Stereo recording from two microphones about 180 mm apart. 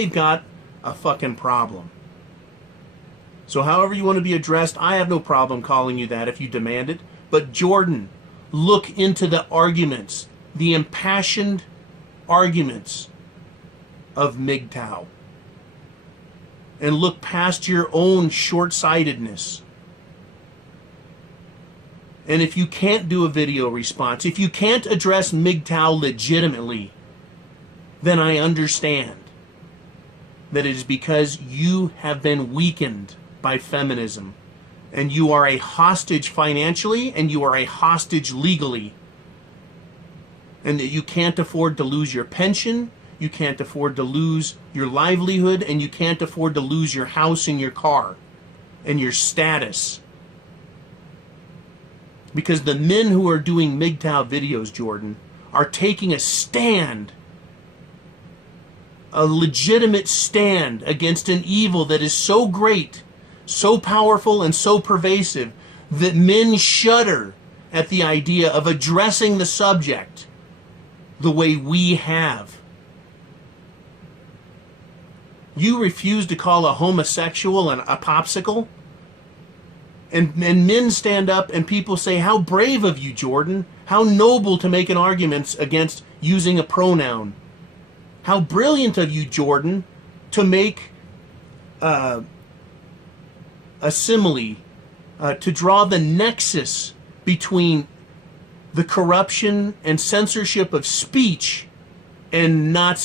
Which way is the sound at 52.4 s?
25° left (ahead or behind).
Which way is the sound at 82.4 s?
25° left (ahead or behind).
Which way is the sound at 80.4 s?
25° left (ahead or behind).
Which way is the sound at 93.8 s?
25° left (ahead or behind).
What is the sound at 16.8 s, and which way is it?
Speech, 25° left (ahead or behind).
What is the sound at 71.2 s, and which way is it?
Speech, 25° left (ahead or behind).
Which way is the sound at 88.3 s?
20° left (ahead or behind).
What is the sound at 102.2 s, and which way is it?
Speech, 25° left (ahead or behind).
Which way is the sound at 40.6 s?
25° left (ahead or behind).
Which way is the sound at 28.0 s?
25° left (ahead or behind).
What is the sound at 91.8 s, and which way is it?
A man's voice, 45° left (ahead or behind).